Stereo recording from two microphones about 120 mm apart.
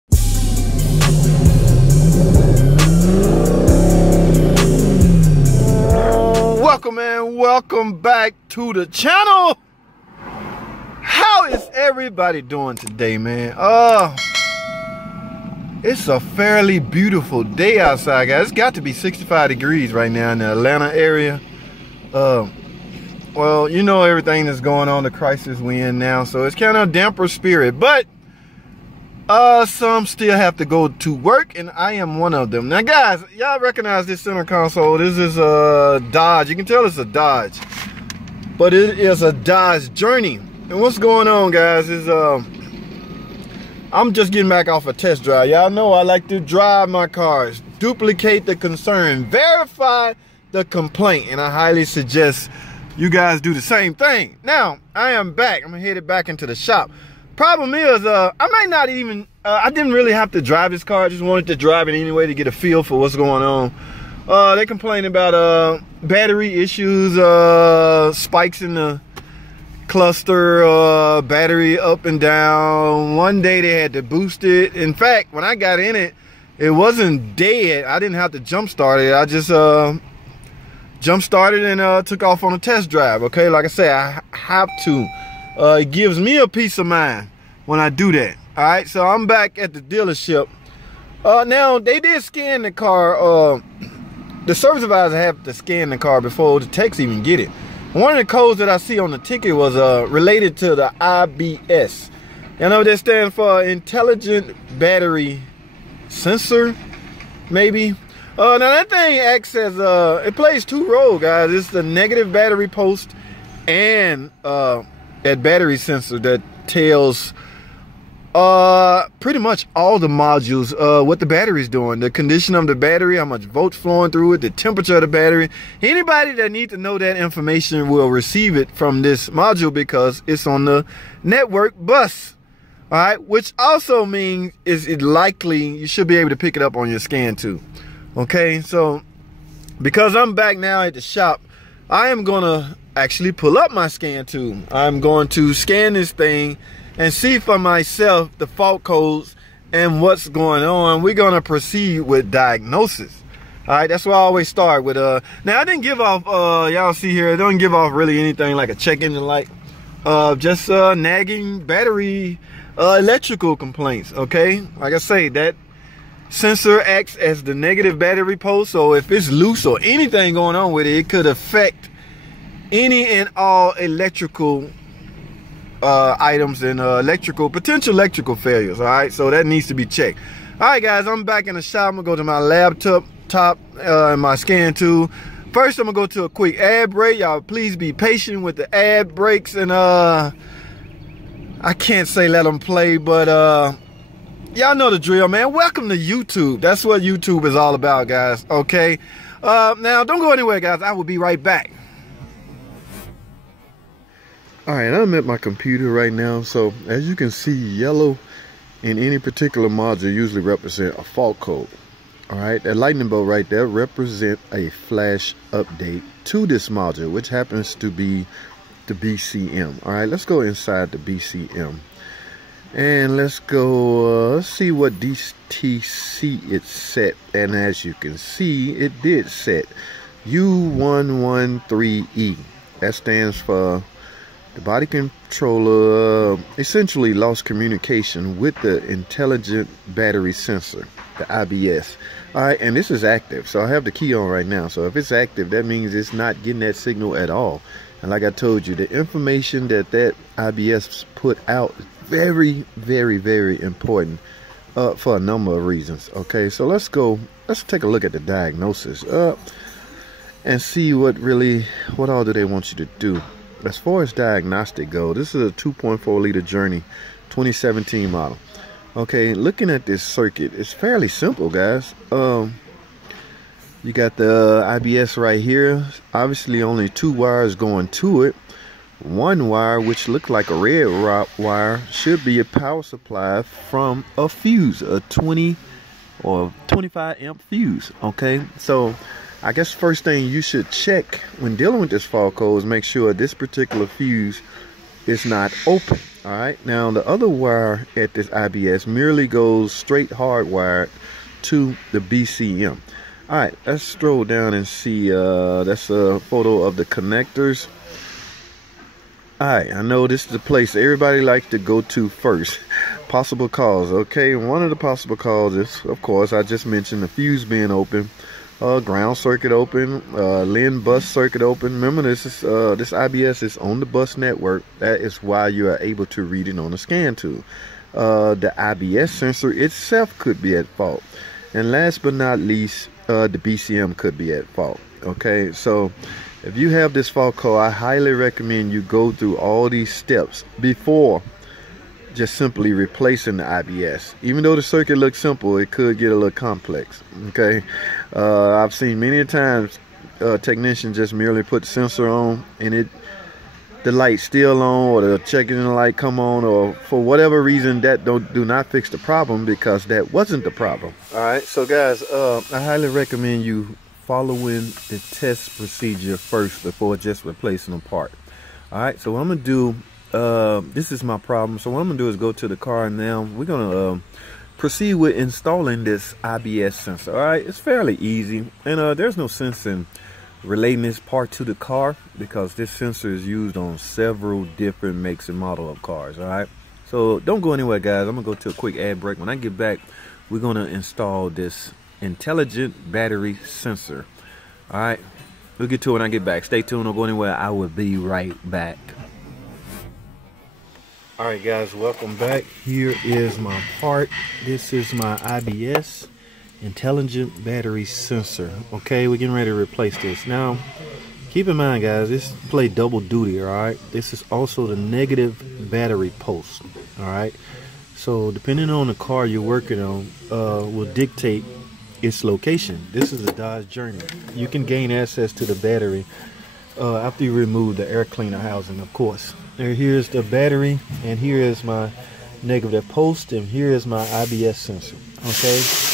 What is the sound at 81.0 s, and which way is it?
Speech, 30° left (ahead or behind).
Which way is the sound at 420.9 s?
5° right (ahead or behind).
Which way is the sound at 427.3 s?
30° right (ahead or behind).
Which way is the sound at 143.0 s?
30° left (ahead or behind).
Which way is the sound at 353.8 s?
30° right (ahead or behind).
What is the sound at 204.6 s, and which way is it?
Speech, 20° right (ahead or behind).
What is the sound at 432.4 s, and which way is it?
Speech, 10° right (ahead or behind).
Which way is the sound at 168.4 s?
35° left (ahead or behind).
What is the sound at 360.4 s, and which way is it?
Speech, 20° right (ahead or behind).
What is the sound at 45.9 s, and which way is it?
Speech, 55° left (ahead or behind).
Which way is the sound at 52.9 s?
25° left (ahead or behind).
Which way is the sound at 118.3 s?
40° left (ahead or behind).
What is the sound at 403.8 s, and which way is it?
Speech, 35° right (ahead or behind).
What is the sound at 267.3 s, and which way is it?
Speech, 45° right (ahead or behind).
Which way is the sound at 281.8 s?
40° right (ahead or behind).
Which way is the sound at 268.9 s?
45° right (ahead or behind).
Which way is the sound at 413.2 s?
20° right (ahead or behind).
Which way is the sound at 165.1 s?
20° left (ahead or behind).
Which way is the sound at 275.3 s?
45° right (ahead or behind).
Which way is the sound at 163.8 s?
5° left (ahead or behind).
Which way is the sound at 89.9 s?
45° left (ahead or behind).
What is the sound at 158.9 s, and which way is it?
Speech, 45° left (ahead or behind).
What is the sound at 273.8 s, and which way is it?
Speech, 45° right (ahead or behind).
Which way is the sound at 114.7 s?
40° left (ahead or behind).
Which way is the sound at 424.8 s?
Centre (ahead or behind).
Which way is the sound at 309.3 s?
40° right (ahead or behind).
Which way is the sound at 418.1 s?
25° right (ahead or behind).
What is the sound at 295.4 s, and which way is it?
Speech, 30° right (ahead or behind).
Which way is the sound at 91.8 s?
40° left (ahead or behind).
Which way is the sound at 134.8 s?
25° left (ahead or behind).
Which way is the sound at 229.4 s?
35° right (ahead or behind).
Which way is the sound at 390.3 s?
15° left (ahead or behind).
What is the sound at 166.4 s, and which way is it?
Speech, 30° left (ahead or behind).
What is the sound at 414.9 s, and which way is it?
Speech, 5° right (ahead or behind).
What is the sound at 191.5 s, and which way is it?
Speech, 35° left (ahead or behind).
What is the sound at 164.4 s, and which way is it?
Speech, 40° left (ahead or behind).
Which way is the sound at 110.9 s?
35° left (ahead or behind).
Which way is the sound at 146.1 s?
40° left (ahead or behind).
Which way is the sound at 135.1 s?
35° left (ahead or behind).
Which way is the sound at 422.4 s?
15° right (ahead or behind).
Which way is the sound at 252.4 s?
40° right (ahead or behind).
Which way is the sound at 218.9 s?
25° right (ahead or behind).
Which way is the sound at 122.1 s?
35° left (ahead or behind).